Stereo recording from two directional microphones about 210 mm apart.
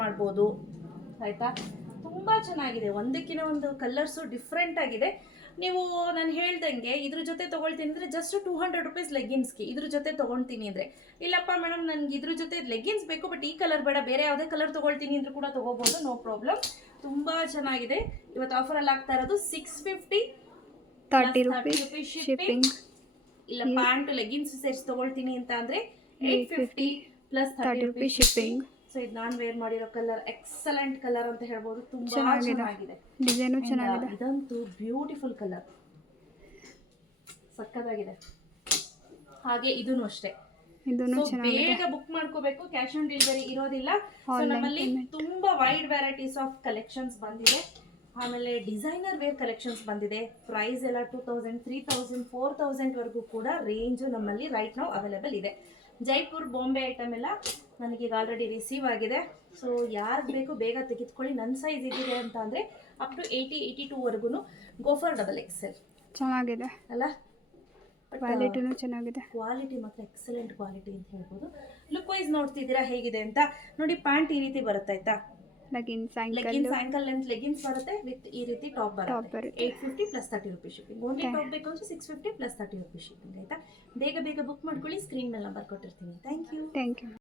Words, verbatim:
ಮಾಡ್ಬೋದು ಆಯಿತಾ. ತುಂಬ ಚೆನ್ನಾಗಿದೆ, ಒಂದಕ್ಕಿಂತ ಒಂದು ಕಲರ್ಸು ಡಿಫ್ರೆಂಟ್ ಆಗಿದೆ. ನೀವು ನಾನು ಹೇಳ್ದಂಗೆ ಇದ್ರ ಜೊತೆ ತೊಗೊಳ್ತೀನಿ ಅಂದರೆ ಜಸ್ಟ್ ಟೂ ಹಂಡ್ರೆಡ್ ರುಪೀಸ್ ಲೆಗ್ಗಿನ್ಸ್ಗೆ ಇದ್ರ ಜೊತೆ ತೊಗೊಳ್ತೀನಿ ಅಂದರೆ, ಇಲ್ಲಪ್ಪ ಮೇಡಮ್ ನನಗೆ ಇದ್ರ ಜೊತೆ ಲೆಗ್ಗಿನ್ಸ್ ಬೇಕು ಬಟ್ ಈ ಕಲರ್ ಬೇಡ ಬೇರೆ ಯಾವುದೇ ಕಲರ್ ತೊಗೊಳ್ತೀನಿ ಅಂದರೂ ಕೂಡ ತೊಗೋಬೋದು, ನೋ ಪ್ರಾಬ್ಲಮ್. ತುಂಬ ಚೆನ್ನಾಗಿದೆ. ಇವತ್ತು ಆಫರಲ್ಲಿ ಆಗ್ತಾ ಇರೋದು six fifty thirty rupees shipping. ಇಲ್ಲ ಪ್ಯಾಂಟ್ ಲೆಗ್ಗಿನ್ಸ್ ಸೇರಿಸಿ ತೊಗೊಳ್ತೀನಿ ಅಂತ ಅಂದರೆ eight fifty plus thirty rupees shipping. So ಇದು ನಾನು ವೇರ್ ಮಾಡಿರೋ ಕಲರ್ ಎಕ್ಸಲೆಂಟ್ ಕಲರ್ ಅಂತ ಹೇಳ್ಬೋದು, ತುಂಬಾ ಚೆನ್ನಾಗಿದೆ, ಡಿಸೈನು ಚೆನ್ನಾಗಿದೆ. ಇದಂತೂ ಬ್ಯೂಟಿಫುಲ್ ಕಲರ್, ಸಕ್ಕತ್ತಾಗಿದೆ. ಹಾಗೆ ಇದೂನು ಅಷ್ಟೇ, ಇದೂನು ಚೆನ್ನಾಗಿದೆ. ಬೇಗ ಬುಕ್ ಮಾಡ್ಕೋಬೇಕು, ಕ್ಯಾಶ್ ಆನ್ ಡೆಲಿವರಿ ಇರೋದಿಲ್ಲ. ಸೊ ನಮ್ಮಲ್ಲಿ ತುಂಬಾ ವೈಡ್ ವೆರೈಟೀಸ್ ಆಫ್ ಕಲೆಕ್ಷನ್ಸ್ ಬಂದಿದೆ. ಆಮೇಲೆ ಡಿಸೈನರ್ ವೇರ್ ಕಲೆಕ್ಷನ್ಸ್ ಬಂದಿದೆ. ಪ್ರೈಸ್ ಎಲ್ಲ two thousand three thousand four thousand ವರೆಗೂ ಕೂಡ ರೇಂಜು ನಮ್ಮಲ್ಲಿ ರೈಟ್ ನಾವು ಅವೈಲೇಬಲ್ ಇದೆ. ಜೈಪುರ್ ಬಾಂಬೆ ಐಟಮ್ ಎಲ್ಲ ನನಗೀಗ ಆಲ್ರೆಡಿ ರಿಸೀವ್ ಆಗಿದೆ. ಸೊ ಯಾರಿಗೆ ಬೇಕು ಬೇಗ ತೆಗೆದುಕೊಳ್ಳಿ. ನನ್ನ ಸೈಜ್ ಇದಿದೆ ಅಂತ ಅಂದರೆ up to eighty eighty ಟೂವರೆಗೂ go for double XL ಚೆನ್ನಾಗಿದೆ ಅಲ್ಲ. ಕ್ವಾಲಿಟಿನೂ ಚೆನ್ನಾಗಿದೆ, ಕ್ವಾಲಿಟಿ ಮಾತ್ರ ಎಕ್ಸಲೆಂಟ್ ಕ್ವಾಲಿಟಿ ಅಂತ ಹೇಳ್ಬೋದು. ಲುಕ್ ವೈಸ್ ನೋಡ್ತಿದ್ದೀರಾ ಹೇಗಿದೆ ಅಂತ ನೋಡಿ. ಪ್ಯಾಂಟ್ ಈ ರೀತಿ ಬರುತ್ತೆ ಆಯ್ತಾ, leggings leggings ankle length leggings ಬರುತ್ತೆ ವಿತ್ ಈ ರೀತಿ ಟಾಪ್ ಬರುತ್ತೆ. Eight fifty plus thirty rupees shipping. Only top ಬೇಕು ಅಂದರೆ six fifty plus thirty rupees shipping ಆಯಿತಾ. ಬೇಗ ಬೇಗ ಬುಕ್ ಮಾಡ್ಕೊಳ್ಳಿ, ಸ್ಕ್ರೀನ್ ಮೇಲೆ ನಂಬರ್ ಕೊಟ್ಟಿರ್ತೀನಿ. Thank you thank you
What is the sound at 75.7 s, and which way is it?
Speech, 5° right (ahead or behind).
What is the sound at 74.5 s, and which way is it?
A woman's voice, 30° left (ahead or behind).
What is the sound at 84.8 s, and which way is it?
Speech, 20° left (ahead or behind).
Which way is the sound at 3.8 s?
20° left (ahead or behind).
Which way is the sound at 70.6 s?
25° left (ahead or behind).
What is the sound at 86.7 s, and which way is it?
A woman's voice, 5° right (ahead or behind).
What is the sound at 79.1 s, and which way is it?
A woman's voice, centre (ahead or behind).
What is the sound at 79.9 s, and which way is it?
Speech, 20° left (ahead or behind).